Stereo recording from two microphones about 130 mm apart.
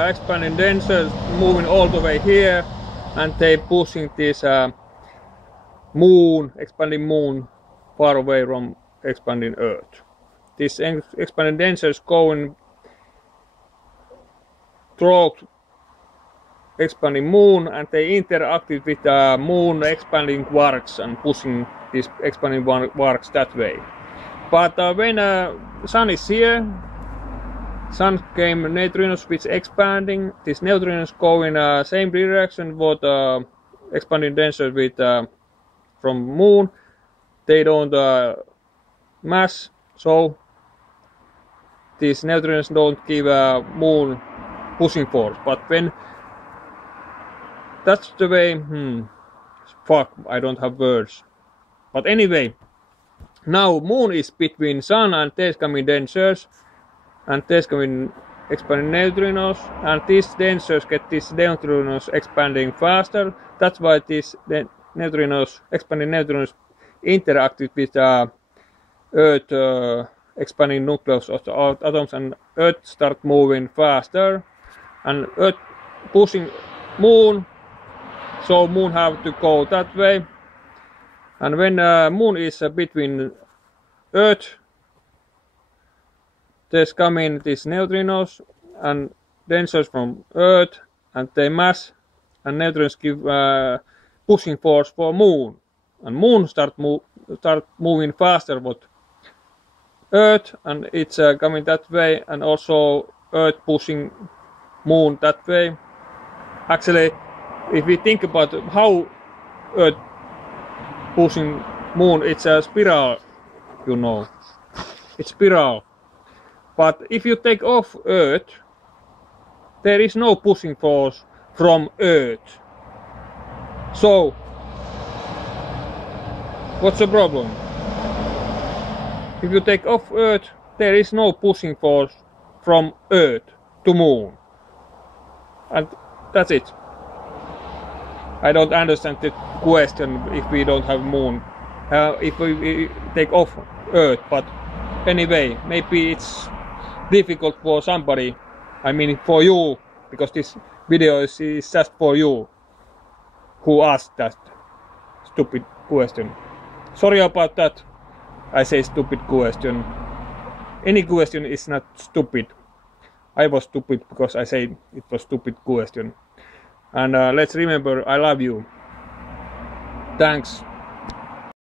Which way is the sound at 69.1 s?
5° left (ahead or behind).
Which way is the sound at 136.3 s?
10° left (ahead or behind).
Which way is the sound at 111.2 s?
5° left (ahead or behind).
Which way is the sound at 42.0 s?
5° left (ahead or behind).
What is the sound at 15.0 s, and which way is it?
Speech, 5° left (ahead or behind).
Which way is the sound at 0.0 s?
10° left (ahead or behind).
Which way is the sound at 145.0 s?
5° left (ahead or behind).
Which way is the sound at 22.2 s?
5° left (ahead or behind).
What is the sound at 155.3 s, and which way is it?
Speech, 10° left (ahead or behind).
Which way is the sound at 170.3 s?
Centre (ahead or behind).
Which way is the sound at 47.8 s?
5° left (ahead or behind).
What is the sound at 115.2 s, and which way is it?
Speech, 20° left (ahead or behind).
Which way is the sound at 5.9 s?
10° left (ahead or behind).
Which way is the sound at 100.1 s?
5° left (ahead or behind).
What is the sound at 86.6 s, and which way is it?
Speech, 5° left (ahead or behind).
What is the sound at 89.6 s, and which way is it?
Speech, 5° left (ahead or behind).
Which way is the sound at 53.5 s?
10° left (ahead or behind).